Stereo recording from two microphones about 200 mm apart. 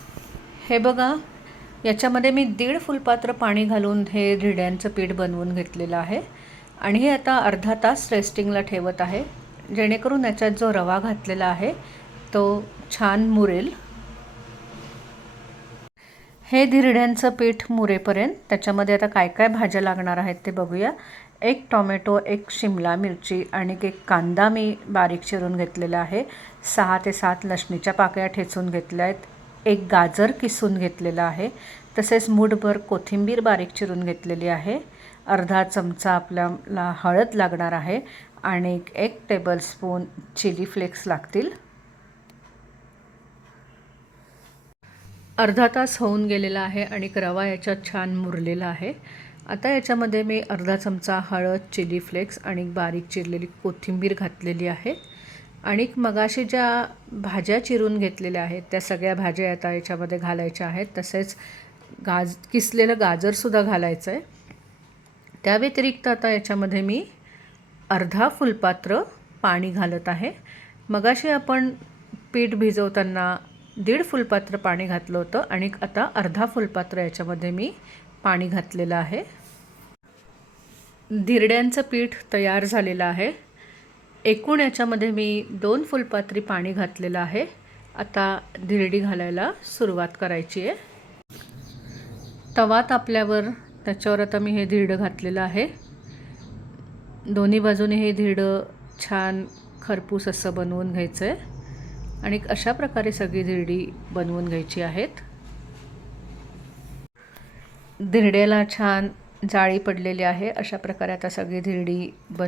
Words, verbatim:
हे बघा, याच्यामध्ये मी दीड फुलपात्र पाणी घालून हे धिरड्यांचं पीठ बनवून घेतलेलं आहे आणि हे आता अर्धा तास रेस्टिंगला ठेवत आहे, जेणेकरून याच्यात जो रवा घातलेला आहे तो छान मुरेल. हे धिरड्यांचं पीठ मुरेपर्यंत त्याच्यामध्ये आता काय काय भाज्या लागणार आहेत ते बघूया. एक टोमॅटो, एक शिमला मिरची आणि एक कांदा मी बारीक चिरून घेतलेला आहे. सहा ते सात लसणीच्या पाकळ्या ठेचून घेतल्या आहेत. एक गाजर किसून घेतलेला आहे. तसेच मूठभर कोथिंबीर बारीक चिरून घेतलेली आहे. अर्धा चमचा आपल्याला हळद लागणार आहे आणि एक टेबलस्पून चिली फ्लेक्स लागतील. अर्धा तास होऊन गेलेला आहे आणि रवा याच्यात छान मुरलेला आहे. आता याच्यामध्ये मी अर्धा चमचा हळद, चिली फ्लेक्स आणि बारीक चिरलेली कोथिंबीर घातलेली आहे आणि मगाशी ज्या भाज्या चिरून घेतलेल्या आहेत त्या सगळ्या भाज्या आता याच्यामध्ये घालायच्या आहेत. तसेच गाज किसलेलं गाजरसुद्धा घालायचं आहे. त्या व्यतिरिक्त आता याच्यामध्ये मी अर्धा फुलपात्र पाणी घालत आहे. मगाशी आपण पीठ भिजवताना दीड फुलपात्र पाणी घातलं होतं आणि आता अर्धा फुलपात्र याच्यामध्ये मी पाणी घातलेलं आहे. धिरड्यांचं पीठ तयार झालेलं आहे. एकूण याच्यामध्ये मी दोन फुलपात्री पाणी घातलेलं आहे. आता धिरडी घालायला सुरुवात करायची आहे. तवा तापल्यावर त्याच्यावर आता मी हे धिरडं घातलेलं आहे. दोन्ही बाजूने हे धिरडं छान खरपूस असं बनवून घ्यायचं आहे आणि अशा प्रकारे सगळी धिरडी बनवून घ्यायची आहेत. धिरड्याला छान जाळी पडलेली आहे. अशा प्रकारे आता सगळी धिरडी बन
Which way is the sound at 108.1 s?
5° right (ahead or behind).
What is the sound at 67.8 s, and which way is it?
Speech, 15° right (ahead or behind).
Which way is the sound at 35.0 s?
Centre (ahead or behind).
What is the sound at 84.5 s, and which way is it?
Speech, 5° right (ahead or behind).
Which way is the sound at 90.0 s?
10° right (ahead or behind).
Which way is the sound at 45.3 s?
10° right (ahead or behind).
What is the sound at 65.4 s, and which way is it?
A woman's voice, 15° right (ahead or behind).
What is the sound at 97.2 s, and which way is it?
A woman's voice, 10° right (ahead or behind).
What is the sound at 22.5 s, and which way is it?
A woman's voice, 5° left (ahead or behind).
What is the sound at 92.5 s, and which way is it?
A woman's voice, 5° right (ahead or behind).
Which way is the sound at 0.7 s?
15° right (ahead or behind).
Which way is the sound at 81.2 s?
10° right (ahead or behind).